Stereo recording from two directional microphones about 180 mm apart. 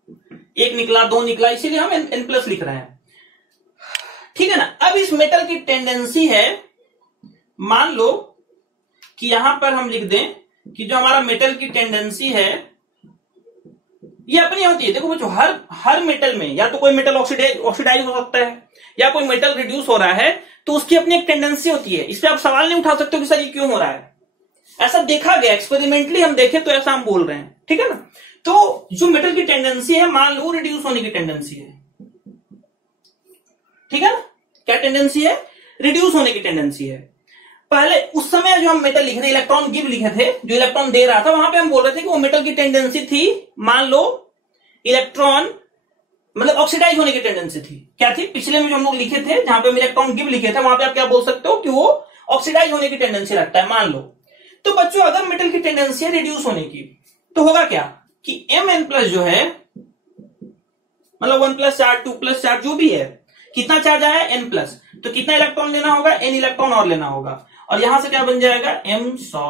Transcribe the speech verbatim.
एक निकला, दो निकला, इसीलिए हम एन, एन प्लस लिख रहे हैं, ठीक है ना। अब इस मेटल की टेंडेंसी है, मान लो कि यहां पर हम लिख दें कि जो हमारा मेटल की टेंडेंसी है ये अपनी होती है। देखो बच्चों, हर हर मेटल में या तो कोई मेटल ऑक्सीडाइज ऑक्सीडाइज हो सकता है या कोई मेटल रिड्यूस हो रहा है, तो उसकी अपनी एक टेंडेंसी होती है। इस पे आप सवाल नहीं उठा सकते हो कि सर ये क्यों हो रहा है, ऐसा देखा गया, एक्सपेरिमेंटली हम देखें तो ऐसा हम बोल रहे हैं, ठीक है ना। तो जो मेटल की टेंडेंसी है, मान लो रिड्यूस होने की टेंडेंसी है, ठीक है ना। क्या टेंडेंसी है? रिड्यूस होने की टेंडेंसी है। पहले उस समय जो हम मेटल लिख रहे, इलेक्ट्रॉन गिव लिखे थे, जो इलेक्ट्रॉन दे रहा था, वहां पे हम बोल रहे थे कि वो मेटल की टेंडेंसी थी, मान लो इलेक्ट्रॉन मतलब ऑक्सीडाइज होने की टेंडेंसी थी। क्या थी? पिछले में जो हम लोग लिखे थे, जहां पे हम इलेक्ट्रॉन गिव लिखे थे, वहां पे आप क्या बोल सकते हो कि वो ऑक्सीडाइज होने की टेंडेंसी रखता है, मान लो। तो बच्चों, अगर मेटल की टेंडेंसी है रिड्यूस होने की, तो होगा क्या कि एम एन प्लस जो है, मतलब one plus charge, two plus charge, जो भी है, कितना चार्ज आया? N plus. तो कितना इलेक्ट्रॉन लेना होगा? एन इलेक्ट्रॉन और लेना होगा, और यहां से क्या बन जाएगा? M saw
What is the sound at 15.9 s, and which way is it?
A woman's voice, centre (ahead or behind).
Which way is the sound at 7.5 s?
20° right (ahead or behind).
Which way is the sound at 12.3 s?
15° right (ahead or behind).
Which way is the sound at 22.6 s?
Centre (ahead or behind).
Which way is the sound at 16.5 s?
20° right (ahead or behind).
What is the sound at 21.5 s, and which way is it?
Speech, 15° right (ahead or behind).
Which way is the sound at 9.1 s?
20° right (ahead or behind).